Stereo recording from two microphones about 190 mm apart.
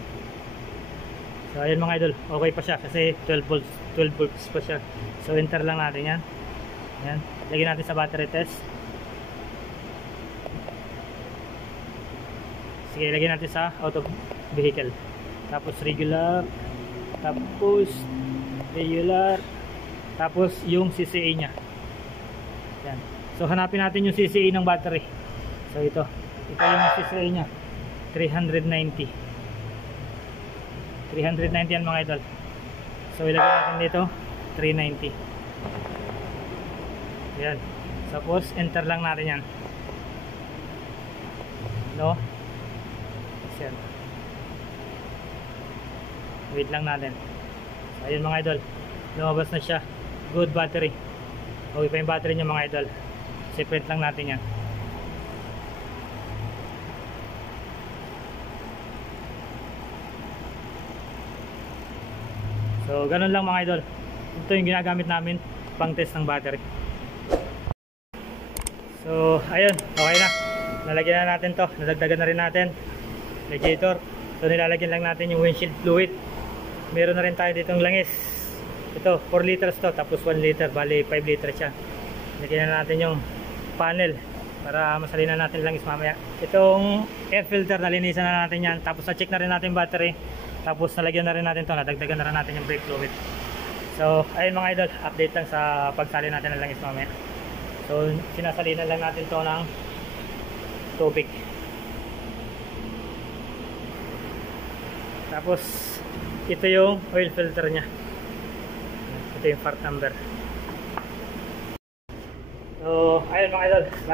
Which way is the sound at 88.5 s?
55° right (ahead or behind).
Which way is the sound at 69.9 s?
Centre (ahead or behind).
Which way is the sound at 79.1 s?
45° right (ahead or behind).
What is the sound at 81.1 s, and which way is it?
A man's voice, 45° right (ahead or behind).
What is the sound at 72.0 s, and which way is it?
A man's voice, 50° right (ahead or behind).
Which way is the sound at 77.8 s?
55° right (ahead or behind).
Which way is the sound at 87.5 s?
5° left (ahead or behind).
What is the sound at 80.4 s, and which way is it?
Speech, 5° left (ahead or behind).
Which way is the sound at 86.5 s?
20° right (ahead or behind).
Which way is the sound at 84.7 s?
45° right (ahead or behind).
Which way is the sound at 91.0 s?
15° right (ahead or behind).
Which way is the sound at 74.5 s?
55° right (ahead or behind).